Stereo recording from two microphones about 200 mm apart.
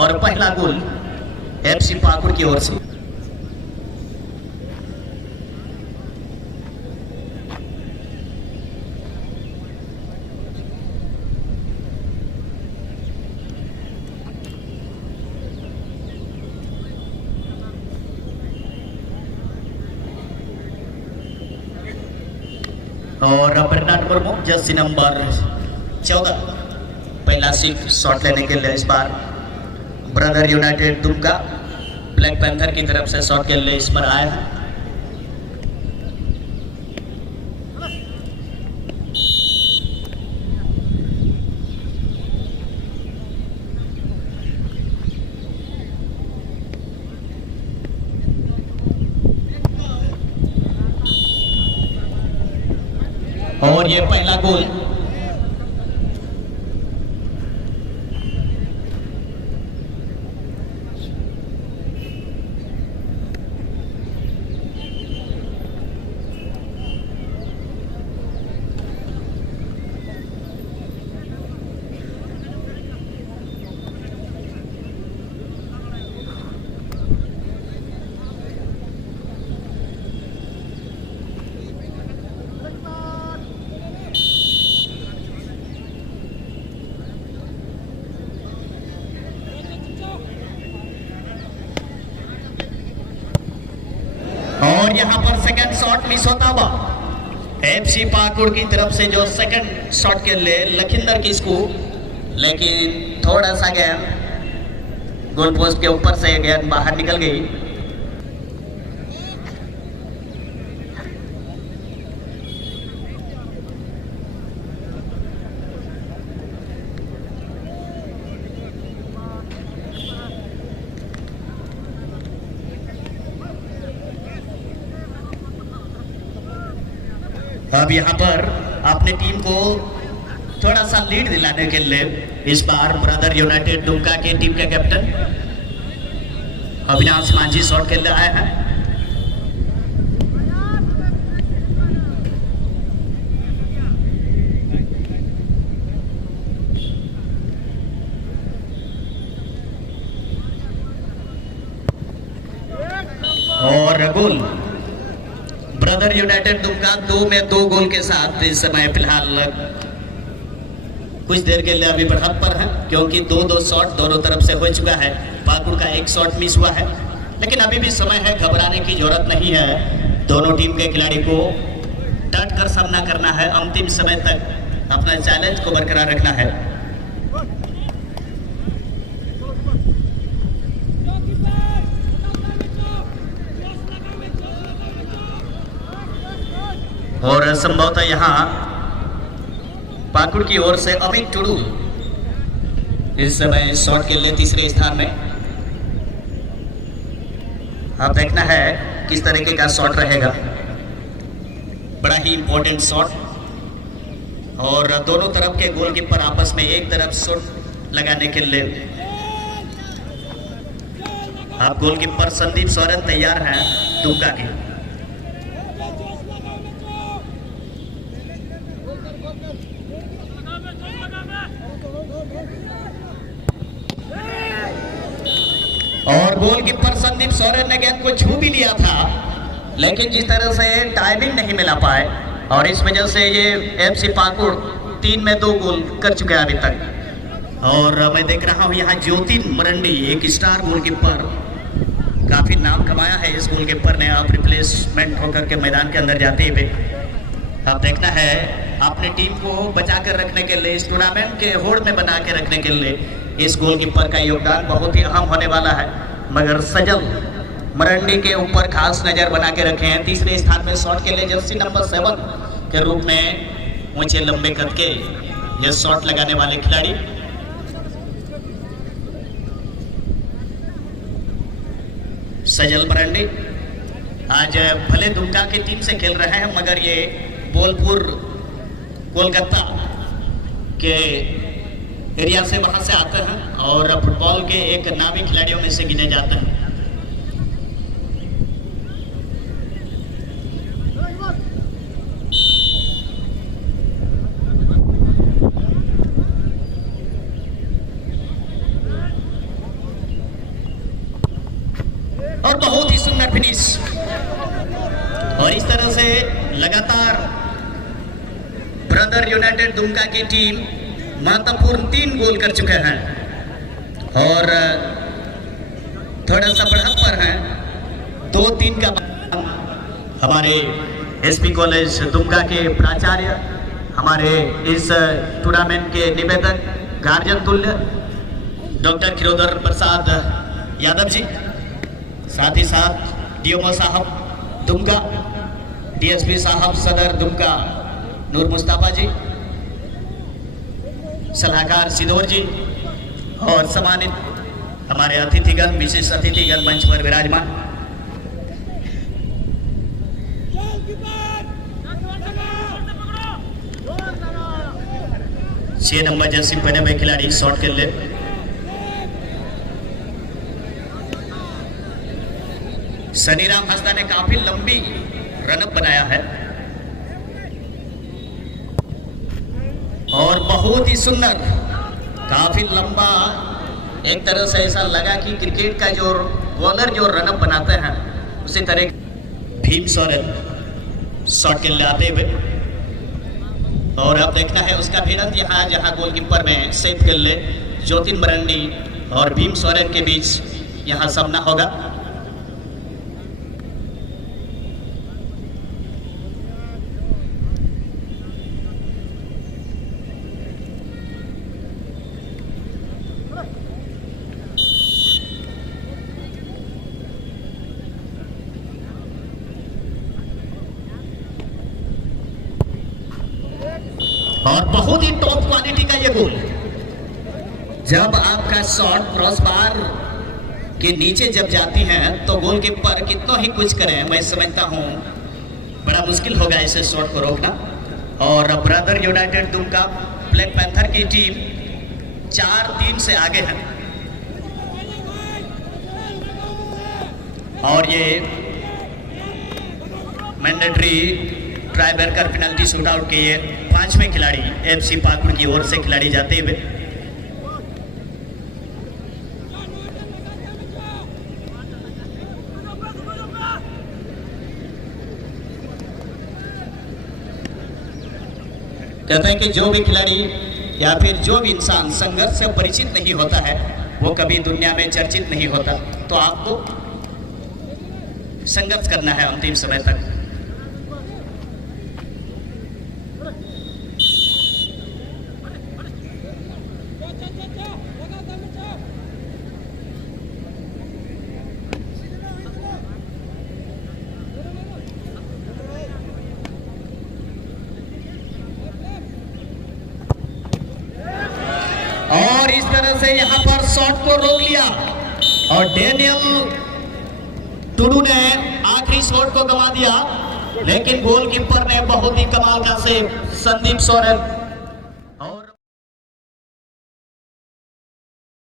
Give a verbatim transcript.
और पहला गोल एफसी पाकुड़ की ओर से। और बर्नार्ड मुर्मू जर्सी नंबर चौदह पहला सिर्फ शॉट लेने के लिए इस बार brother United Dumka black panther की तरफ से शॉट के लिए इस पर आया है। और ये पहला गोल और यहां पर सेकंड शॉट मिस होता हुआ एफसी पाकुड़ की तरफ से जो सेकंड शॉट के लिए लखिंदर की स्कूप, लेकिन थोड़ा सा गेंद गोल पोस्ट के ऊपर से गेंद बाहर निकल गई। अब यहाँ पर अपनी टीम को थोड़ा सा लीड दिलाने के लिए इस बार ब्रदर यूनाइटेड दुमका के टीम के कैप्टन अविनाश मांझी शॉट के लिए आया है। और गोल ब्रदर यूनाइटेड दुमका दो में दो गोल के साथ इस समय फिलहाल कुछ देर के लिए अभी बढ़त पर है, क्योंकि दो दो शॉट दोनों तरफ से हो चुका है। पाकुड़ का एक शॉट मिस हुआ है, लेकिन अभी भी समय है, घबराने की जरूरत नहीं है। दोनों टीम के खिलाड़ी को डट कर सामना करना है, अंतिम समय तक अपना चैलेंज को बरकरार रखना है। और संभवतः यहाँ पाकुड़ की ओर से अमित टुडू इस समय शॉट के लिए तीसरे स्थान में। अब देखना है किस तरीके का शॉट रहेगा, बड़ा ही इंपॉर्टेंट शॉट। और दोनों तरफ के गोलकीपर आपस में एक तरफ शॉट लगाने के लिए अब गोलकीपर संदीप सोरेन तैयार हैं दुमका के। और गोलकीपर संदीप सोरेन ने गेंद को छू भी लिया था, लेकिन जिस तरह से टाइमिंग नहीं मिला पाए और इस वजह से ये एफसी पाकुड़ तीन में दो गोल कर चुके हैं अभी तक। और मैं देख रहा हूँ यहाँ ज्योतिन मरंडी एक स्टार गोलकीपर, काफी नाम कमाया है इस गोलकीपर ने अब रिप्लेसमेंट होकर के मैदान के अंदर जाते हुए। अब देखना है अपनी टीम को बचा कर रखने के लिए, इस टूर्नामेंट के होड़ में बना के रखने के लिए इस गोलकीपर का योगदान बहुत ही अहम होने वाला है। मगर सजल मरंडी के ऊपर खास नजर बना के रखे हैं। तीसरे स्थान में शॉट के लिए जर्सी नंबर सेवन के रूप में ऊंचे लंबे कद के ये शॉट लगाने वाले खिलाड़ी सजल मरांडी आज भले दुमका की टीम से खेल रहे हैं, मगर ये बोलपुर कोलकाता के एरिया से वहां से आते हैं और फुटबॉल के एक नामी खिलाड़ियों में से गिने जाते हैं। और बहुत ही सुंदर फिनिश, और इस तरह से लगातार ब्रदर यूनाइटेड दुमका की टीम महत्वपूर्ण तीन गोल कर चुके हैं और थोड़ा सा बढ़त पर है, दो तीन का। हमारे एसपी कॉलेज दुमका के प्राचार्य, हमारे इस टूर्नामेंट के निवेदक गार्जियन तुल्य डॉक्टर खिरोधर प्रसाद यादव जी, साथ ही साथ डीएमओ साहब दुमका, डीएसपी साहब सदर दुमका नूर मुस्तफा जी, सलाहकार सिदौर जी और सम्मानित हमारे अतिथिगण, विशेष अतिथिगण मंच पर विराजमान। छह नंबर जर्सी पहने हुए खिलाड़ी शॉट खेल ले। सनीराम हंसदा ने काफी लंबी रनअप बनाया है और बहुत ही सुंदर, काफी लंबा, एक तरह से ऐसा लगा कि क्रिकेट का जो बॉलर जो रनअप बनाते हैं उसी तरह भीम सोरेन शॉट के लिए आते हुए, और अब देखना है उसका भिड़ंत यहाँ जहाँ गोलकीपर में सेफ के लिए ज्योतिन मरांडी और भीम सोरेन के बीच यहाँ सामना होगा। और बहुत ही टॉप क्वालिटी का ये गोल, जब आपका शॉट क्रॉस बार के नीचे जब जाती है तो गोलकीपर कितना ही कुछ करें, मैं समझता हूं बड़ा मुश्किल होगा इसे शॉट को रोकना। और brother United Dumka black panther की टीम चार तीन से आगे है और ये mandatory try breaker penalty shoot out के ये पांचवें खिलाड़ी एफसी पाकुड़ की ओर से खिलाड़ी जाते हुए। कहते हैं कि जो भी खिलाड़ी या फिर जो भी इंसान संघर्ष से परिचित नहीं होता है वो कभी दुनिया में चर्चित नहीं होता, तो आपको संघर्ष करना है अंतिम समय तक। और इस तरह से यहां पर शॉट को रोक लिया और डेनियल टुडू ने आखिरी शॉट को गंवा दिया, लेकिन गोलकीपर ने बहुत ही कमाल का सेव संदीप सोरेन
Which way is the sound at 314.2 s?
55° right (ahead or behind).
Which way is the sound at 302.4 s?
45° right (ahead or behind).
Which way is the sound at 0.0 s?
25° right (ahead or behind).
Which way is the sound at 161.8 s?
40° right (ahead or behind).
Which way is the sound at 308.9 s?
55° right (ahead or behind).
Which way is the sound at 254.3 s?
15° right (ahead or behind).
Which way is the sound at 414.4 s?
40° right (ahead or behind).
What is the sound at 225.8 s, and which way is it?
A man's voice, 40° right (ahead or behind).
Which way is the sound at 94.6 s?
40° right (ahead or behind).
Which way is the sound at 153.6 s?
45° right (ahead or behind).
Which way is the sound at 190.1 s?
5° right (ahead or behind).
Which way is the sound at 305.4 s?
45° right (ahead or behind).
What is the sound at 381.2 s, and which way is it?
A man's voice, 40° right (ahead or behind).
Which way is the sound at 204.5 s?
40° right (ahead or behind).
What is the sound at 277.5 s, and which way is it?
A man's voice, 45° right (ahead or behind).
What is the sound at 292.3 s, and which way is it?
Buzzer, 25° left (ahead or behind).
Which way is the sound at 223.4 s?
10° left (ahead or behind).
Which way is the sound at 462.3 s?
45° right (ahead or behind).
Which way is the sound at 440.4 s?
45° right (ahead or behind).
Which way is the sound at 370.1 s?
45° right (ahead or behind).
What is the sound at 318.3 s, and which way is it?
A man's voice, 40° right (ahead or behind).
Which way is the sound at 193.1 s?
25° right (ahead or behind).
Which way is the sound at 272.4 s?
45° right (ahead or behind).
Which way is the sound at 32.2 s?
25° right (ahead or behind).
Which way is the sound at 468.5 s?
45° right (ahead or behind).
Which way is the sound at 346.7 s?
45° right (ahead or behind).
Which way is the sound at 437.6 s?
45° right (ahead or behind).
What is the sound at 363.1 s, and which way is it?
A man's voice, 45° right (ahead or behind).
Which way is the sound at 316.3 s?
55° right (ahead or behind).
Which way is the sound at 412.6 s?
10° left (ahead or behind).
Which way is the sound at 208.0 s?
45° right (ahead or behind).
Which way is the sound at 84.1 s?
20° left (ahead or behind).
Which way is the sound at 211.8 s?
45° right (ahead or behind).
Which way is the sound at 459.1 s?
30° right (ahead or behind).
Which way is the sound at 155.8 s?
45° right (ahead or behind).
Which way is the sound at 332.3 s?
40° right (ahead or behind).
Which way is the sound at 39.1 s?
20° left (ahead or behind).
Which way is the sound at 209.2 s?
20° left (ahead or behind).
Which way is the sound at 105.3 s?
10° right (ahead or behind).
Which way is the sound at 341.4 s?
45° right (ahead or behind).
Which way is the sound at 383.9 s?
40° right (ahead or behind).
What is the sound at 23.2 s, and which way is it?
A man's voice, 40° right (ahead or behind).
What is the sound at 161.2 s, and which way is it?
A man's voice, 40° right (ahead or behind).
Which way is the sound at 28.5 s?
15° right (ahead or behind).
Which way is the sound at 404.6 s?
20° left (ahead or behind).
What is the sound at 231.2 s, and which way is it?
A man's voice, 10° right (ahead or behind).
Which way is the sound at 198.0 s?
10° right (ahead or behind).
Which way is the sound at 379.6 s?
45° right (ahead or behind).